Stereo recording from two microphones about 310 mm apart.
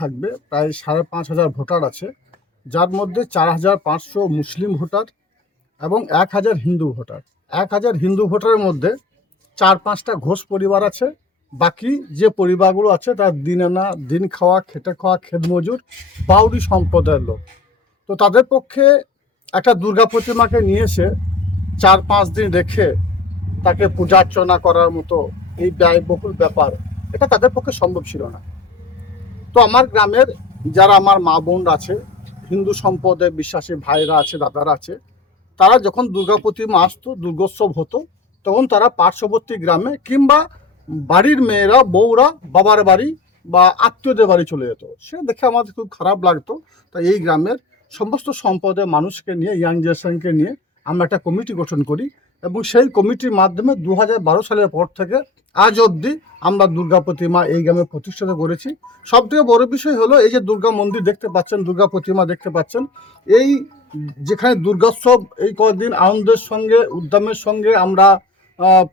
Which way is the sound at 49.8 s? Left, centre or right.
Centre.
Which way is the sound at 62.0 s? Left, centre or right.
Centre.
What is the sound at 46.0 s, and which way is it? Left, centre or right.
Speech, centre.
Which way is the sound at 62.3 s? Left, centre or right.
Centre.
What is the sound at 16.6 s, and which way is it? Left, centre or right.
A man's voice, centre.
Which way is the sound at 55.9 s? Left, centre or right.
Centre.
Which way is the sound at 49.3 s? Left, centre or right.
Left.